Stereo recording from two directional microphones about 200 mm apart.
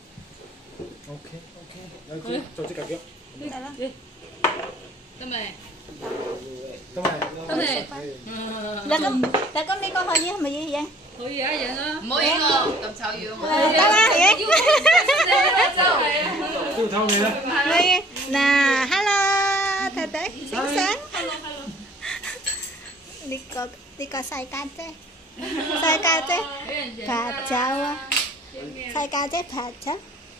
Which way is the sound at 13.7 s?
5° left (ahead or behind).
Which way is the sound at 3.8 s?
15° left (ahead or behind).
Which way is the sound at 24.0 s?
15° left (ahead or behind).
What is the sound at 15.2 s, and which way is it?
Chatter, centre (ahead or behind).